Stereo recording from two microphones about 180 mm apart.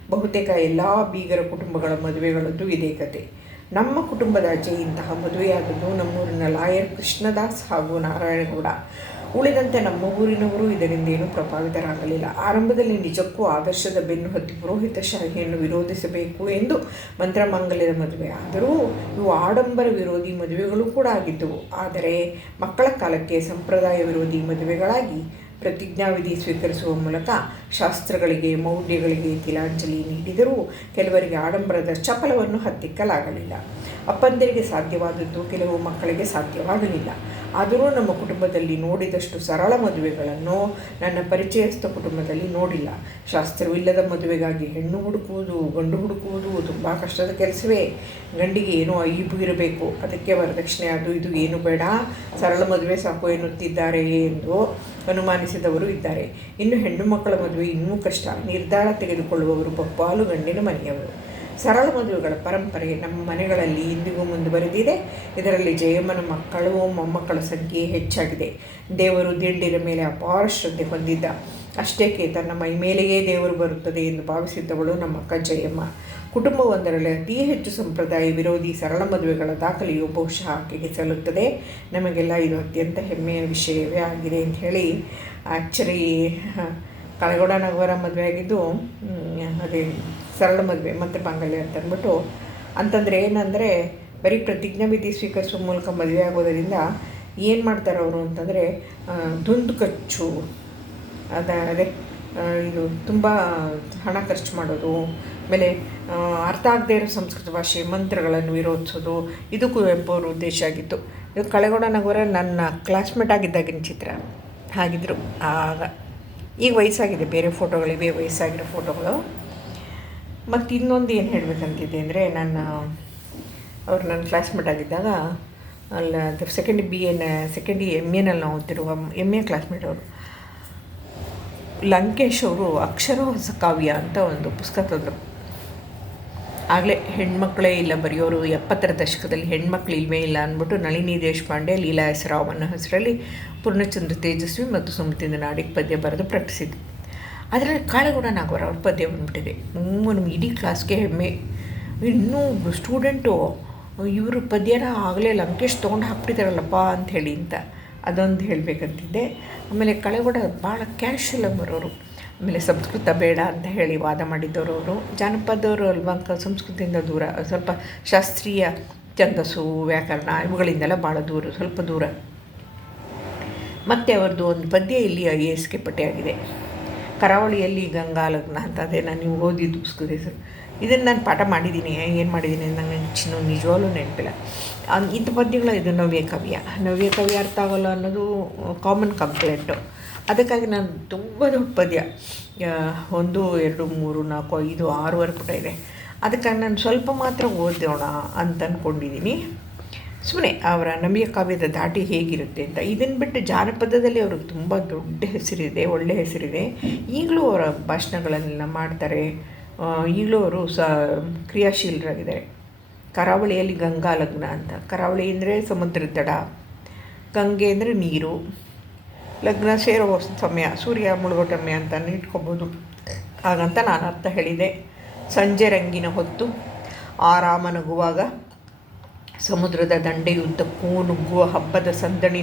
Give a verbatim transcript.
ಬಹುತೇಕ ಎಲ್ಲ ಬೀಗರ ಕುಟುಂಬಗಳ ಮದುವೆಗಳದ್ದು ಇದೇ ಕತೆ. ನಮ್ಮ ಕುಟುಂಬದಾಚೆ ಇಂತಹ ಮದುವೆಯಾದದ್ದು ನಮ್ಮೂರಿನ ಲಾಯರ್ ಕೃಷ್ಣದಾಸ್ ಹಾಗೂ ನಾರಾಯಣಗೌಡ. ಉಳಿದಂತೆ ನಮ್ಮ ಊರಿನವರು ಇದರಿಂದೇನೂ ಪ್ರಭಾವಿತರಾಗಲಿಲ್ಲ. ಆರಂಭದಲ್ಲಿ ನಿಜಕ್ಕೂ ಆದರ್ಶದ ಬೆನ್ನು ಹತ್ತಿ ಪುರೋಹಿತಶಾಹಿಯನ್ನು ವಿರೋಧಿಸಬೇಕು ಎಂದು ಮಂತ್ರಮಾಂಗಲ್ಯದ ಮದುವೆ. ಆದರೂ ಇವು ಆಡಂಬರ ವಿರೋಧಿ ಮದುವೆಗಳು ಕೂಡ ಆಗಿದ್ದವು. ಆದರೆ ಮಕ್ಕಳ ಕಾಲಕ್ಕೆ ಸಂಪ್ರದಾಯ ವಿರೋಧಿ ಮದುವೆಗಳಾಗಿ ಪ್ರತಿಜ್ಞಾವಿಧಿ ಸ್ವೀಕರಿಸುವ ಮೂಲಕ ಶಾಸ್ತ್ರಗಳಿಗೆ ಮೌಢ್ಯಗಳಿಗೆ ತಿಲಾಂಜಲಿ ನೀಡಿದರೂ ಕೆಲವರಿಗೆ ಆಡಂಬರದ ಚಪಲವನ್ನು ಹತ್ತಿಕ್ಕಲಾಗಲಿಲ್ಲ. ಅಪ್ಪಂದಿರಿಗೆ ಸಾಧ್ಯವಾದದ್ದು ಕೆಲವು ಮಕ್ಕಳಿಗೆ ಸಾಧ್ಯವಾಗಲಿಲ್ಲ. ಆದರೂ ನಮ್ಮ ಕುಟುಂಬದಲ್ಲಿ ನೋಡಿದಷ್ಟು ಸರಳ ಮದುವೆಗಳನ್ನು ನನ್ನ ಪರಿಚಯಸ್ಥ ಕುಟುಂಬದಲ್ಲಿ ನೋಡಿಲ್ಲ. ಶಾಸ್ತ್ರವಿಲ್ಲದ ಮದುವೆಗಾಗಿ ಹೆಣ್ಣು ಹುಡುಕುವುದು ಗಂಡು ಹುಡುಕುವುದು ತುಂಬ ಕಷ್ಟದ ಕೆಲಸವೇ. ಗಂಡಿಗೆ ಏನೋ ಐಬು ಇರಬೇಕು, ಅದಕ್ಕೆ ವರದಕ್ಷಿಣೆ ಅದು ಇದು ಏನು ಬೇಡ, ಸರಳ ಮದುವೆ ಸಾಕು ಎನ್ನುತ್ತಿದ್ದಾರೆ ಎಂದು ಅನುಮಾನಿಸಿದವರು ಇದ್ದಾರೆ. ಇನ್ನು ಹೆಣ್ಣು ಮಕ್ಕಳ ಮದುವೆ ಇನ್ನೂ ಕಷ್ಟ. ನಿರ್ಧಾರ ತೆಗೆದುಕೊಳ್ಳುವವರು ಬಹುಪಾಲು ಗಂಡಿನ ಮನೆಯವರು. ಸರಳ ಮದುವೆಗಳ ಪರಂಪರೆ ನಮ್ಮ ಮನೆಗಳಲ್ಲಿ ಇಂದಿಗೂ ಮುಂದುವರೆದಿದೆ. ಇದರಲ್ಲಿ ಜಯಮ್ಮನ ಮಕ್ಕಳು ಮೊಮ್ಮಕ್ಕಳ ಸಂಖ್ಯೆ ಹೆಚ್ಚಾಗಿದೆ. ದೇವರು ದಿಂಡಿನ ಮೇಲೆ ಅಪಾರ ಶ್ರದ್ಧೆ ಹೊಂದಿದ್ದ. ಅಷ್ಟೇಕೆ ತನ್ನ ಮೈ ಮೇಲೆಯೇ ದೇವರು ಬರುತ್ತದೆ ಎಂದು ಭಾವಿಸಿದ್ದವಳು ನಮ್ಮಕ್ಕ ಜಯಮ್ಮ. ಕುಟುಂಬವೊಂದರಲ್ಲಿ ಅತಿ ಹೆಚ್ಚು ಸಂಪ್ರದಾಯ ವಿರೋಧಿ ಸರಳ ಮದುವೆಗಳ ದಾಖಲೆಯು ಬಹುಶಃ ಆಕೆಗೆ ಸಲ್ಲುತ್ತದೆ. ನಮಗೆಲ್ಲ ಇದು ಅತ್ಯಂತ ಹೆಮ್ಮೆಯ ವಿಷಯವೇ ಆಗಿದೆ ಅಂತ ಹೇಳಿ ಆ್ಯಕ್ಚುಲಿ ಕಳಗೌಡ ನಗರ ಮದುವೆ ಆಗಿದ್ದು ಅದೇ ಸರಳ ಮದುವೆ ಮಂತ್ರಮಾಂಗಲ್ಯ ಅಂತ ಅಂದ್ಬಿಟ್ಟು ಅಂತಂದರೆ ಏನಂದರೆ ಬರೀ ಪ್ರತಿಜ್ಞಾವಿಧಿ ಸ್ವೀಕರಿಸುವ ಮೂಲಕ ಮದುವೆ ಆಗೋದರಿಂದ ಏನು ಮಾಡ್ತಾರೆ ಅವರು ಅಂತಂದರೆ ದುಂದು ಖರ್ಚು ಅದ ಅದೇ ಇದು ತುಂಬ ಹಣ ಖರ್ಚು ಮಾಡೋದು, ಆಮೇಲೆ ಅರ್ಥ ಆಗದೇ ಇರೋ ಸಂಸ್ಕೃತ ಭಾಷೆ ಮಂತ್ರಗಳನ್ನು ವಿರೋಧಿಸೋದು, ಇದು ಕುವೆಂಪು ಅವರ ಉದ್ದೇಶ ಆಗಿತ್ತು. ಇದು ಕಳಗೌಡ ನಗರ ನನ್ನ ಕ್ಲಾಸ್ಮೇಟ್ ಆಗಿದ್ದಾಗಿನ ಚಿತ್ರ ಹಾಗಿದ್ರು ಆಗ. ಈಗ ವಯಸ್ಸಾಗಿದೆ, ಬೇರೆ ಫೋಟೋಗಳಿವೆ ವಯಸ್ಸಾಗಿರೋ ಫೋಟೋಗಳು. ಮತ್ತು ಇನ್ನೊಂದು ಏನು ಹೇಳಬೇಕಂತಿದೆ ಅಂದರೆ ನನ್ನ ಅವ್ರು ನನ್ನ ಕ್ಲಾಸ್ಮೇಟ್ ಆಗಿದ್ದಾಗ ಅಲ್ಲ ಅದು second B N second M ಎನಲ್ಲಿ ನಾವು ಓದ್ತಿರುವ ಎಮ್ ಎ ಕ್ಲಾಸ್ಮೇಟ್ ಅವರು ಲಂಕೇಶ್ ಅವರು ಅಕ್ಷರಹೊಸ ಕಾವ್ಯ ಅಂತ ಒಂದು ಪುಸ್ತಕ ತಂದರು. ಆಗಲೇ ಹೆಣ್ಮಕ್ಳೇ ಇಲ್ಲ ಬರೆಯೋರು, ಎಪ್ಪತ್ತರ ದಶಕದಲ್ಲಿ ಹೆಣ್ಮಕ್ಳು ಇಲ್ವೇ ಇಲ್ಲ ಅಂದ್ಬಿಟ್ಟು ನಳಿನಿ ದೇಶಪಾಂಡೆ ಲೀಲಾ ಹೆಸರಾವ್ ಅನ್ನೋ ಹೆಸರಲ್ಲಿ ಪೂರ್ಣಚಂದ್ರ ತೇಜಸ್ವಿ ಮತ್ತು ಸುಮತಿಯಿಂದ ನಾಡಿಗೆ ಪದ್ಯ ಬರೆದು ಪ್ರಕಟಿಸಿದ್ದು. ಅದರಲ್ಲಿ ಕಾಳಗೌಡ ನಾಗವರ ಅವ್ರ ಪದ್ಯ ಬಂದ್ಬಿಟ್ಟಿದೆ. ನಮ್ಮ ಇಡೀ ಕ್ಲಾಸ್ಗೆ ಹೆಮ್ಮೆ. ಇನ್ನೂ ಸ್ಟೂಡೆಂಟು ಇವರು ಪದ್ಯನ ಆಗಲೇ ಲಂಕೇಶ್ ತೊಗೊಂಡು ಹಾಕ್ಬಿಟ್ಟಿದ್ದಾರಲ್ಲಪ್ಪ ಅಂಥೇಳಿ ಅಂತ ಅದೊಂದು ಹೇಳಬೇಕಂತಿದ್ದೆ. ಆಮೇಲೆ ಕಳಗೌಡ ಭಾಳ ಕ್ಯಾಶುಯಲ್ ಬರೋರು. ಆಮೇಲೆ ಸಂಸ್ಕೃತ ಬೇಡ ಅಂತ ಹೇಳಿ ವಾದ ಮಾಡಿದ್ದವರು ಅವರು. ಜಾನಪದವರು ಅಲ್ವಾ, ಸಂಸ್ಕೃತಿಯಿಂದ ದೂರ, ಸ್ವಲ್ಪ ಶಾಸ್ತ್ರೀಯ ಛಂದಸ್ಸು ವ್ಯಾಕರಣ ಇವುಗಳಿಂದೆಲ್ಲ ಭಾಳ ದೂರ, ಸ್ವಲ್ಪ ದೂರ. ಮತ್ತು ಅವ್ರದ್ದು ಒಂದು ಪದ್ಯ ಇಲ್ಲಿ ಐ ಎ ಎಸ್ಗೆ ಪಟ್ಟಿಯಾಗಿದೆ. ಕರಾವಳಿಯಲ್ಲಿ ಗಂಗಾ ಲಗ್ನ ಅಂತ, ಅದೇ ನಾನು ನೀವು ಓದಿದ್ದು ಪುಸ್ತಕದ ಹೆಸರು. ಇದನ್ನು ನಾನು ಪಾಠ ಮಾಡಿದ್ದೀನಿ, ಏನು ಮಾಡಿದ್ದೀನಿ ನಂಗೆ ಚಿನ್ನ ನಿಜವಾಗ್ಲೂ ನೆನಪಿಲ್ಲ. ಇಂಥ ಪದ್ಯಗಳು ಇದು ನವ್ಯ ಕಾವ್ಯ ನವ್ಯ ಕಾವ್ಯ ಅರ್ಥ ಆಗೋಲ್ಲ ಅನ್ನೋದು ಕಾಮನ್ ಕಂಪ್ಲೇಂಟು. ಅದಕ್ಕಾಗಿ ನಾನು ತುಂಬ ದೊಡ್ಡ ಪದ್ಯ ಒಂದು ಎರಡು ಮೂರು ನಾಲ್ಕು ಐದು ಆರೂವರೆ ಪುಟ ಇದೆ. ಅದಕ್ಕಾಗಿ ನಾನು ಸ್ವಲ್ಪ ಮಾತ್ರ ಓದೋಣ ಅಂತ ಅಂದ್ಕೊಂಡಿದ್ದೀನಿ. ಸುಮ್ಮನೆ ಅವರ ನವ್ಯ ಕಾವ್ಯದ ದಾಟಿ ಹೇಗಿರುತ್ತೆ ಅಂತ. ಇದನ್ನು ಬಿಟ್ಟು ಜಾನಪದದಲ್ಲಿ ಅವ್ರಿಗೆ ತುಂಬ ದೊಡ್ಡ ಹೆಸರಿದೆ, ಒಳ್ಳೆಯ ಹೆಸರಿದೆ. ಈಗಲೂ ಅವರ ಭಾಷಣಗಳನ್ನೆಲ್ಲ ಮಾಡ್ತಾರೆ. ಈಗಲೂ ಅವರು ಸ ಕ್ರಿಯಾಶೀಲರಾಗಿದ್ದಾರೆ. ಕರಾವಳಿಯಲ್ಲಿ ಗಂಗಾ ಲಗ್ನ ಅಂತ. ಕರಾವಳಿ ಅಂದರೆ ಸಮುದ್ರದ ದಡ, ಗಂಗೆ ಅಂದರೆ ನೀರು, ಲಗ್ನ ಸೇರೋ ಸಮಯ, ಸೂರ್ಯ ಮುಳುಗೋ ಸಮಯ ಅಂತ ಇಟ್ಕೊಬೋದು. ಹಾಗಂತ ನಾನು ಅರ್ಥ ಹೇಳಿದೆ. ಸಂಜೆ ರಂಗಿನ ಹೊತ್ತು ಆರಾಮ ನಗುವಾಗ ಸಮುದ್ರದ ದಂಡೆಯುದ್ದಕ್ಕೂ ನುಗ್ಗುವ ಹಬ್ಬದ ಸಂದಣಿ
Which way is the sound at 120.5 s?
Centre (ahead or behind).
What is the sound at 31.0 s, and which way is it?
Speech, 15° right (ahead or behind).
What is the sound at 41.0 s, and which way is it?
Speech, 15° right (ahead or behind).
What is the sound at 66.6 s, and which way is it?
A woman's voice, 15° right (ahead or behind).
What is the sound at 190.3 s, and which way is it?
A woman's voice, centre (ahead or behind).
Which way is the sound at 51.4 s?
15° right (ahead or behind).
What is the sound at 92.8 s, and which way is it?
A woman's voice, 15° right (ahead or behind).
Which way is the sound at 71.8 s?
15° right (ahead or behind).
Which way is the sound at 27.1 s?
15° right (ahead or behind).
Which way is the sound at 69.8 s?
15° right (ahead or behind).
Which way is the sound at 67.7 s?
15° right (ahead or behind).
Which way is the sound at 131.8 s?
Centre (ahead or behind).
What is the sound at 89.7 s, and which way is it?
A woman's voice, 15° right (ahead or behind).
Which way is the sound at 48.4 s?
15° right (ahead or behind).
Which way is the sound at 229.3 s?
5° left (ahead or behind).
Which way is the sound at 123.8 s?
10° right (ahead or behind).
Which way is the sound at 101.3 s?
15° right (ahead or behind).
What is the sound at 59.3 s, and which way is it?
A woman's voice, 20° right (ahead or behind).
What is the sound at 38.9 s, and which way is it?
Speech, 15° right (ahead or behind).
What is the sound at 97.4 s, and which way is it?
Speech, 15° right (ahead or behind).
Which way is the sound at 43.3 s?
15° right (ahead or behind).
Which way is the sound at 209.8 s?
5° left (ahead or behind).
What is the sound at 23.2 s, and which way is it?
Speech, 15° right (ahead or behind).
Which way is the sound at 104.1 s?
15° right (ahead or behind).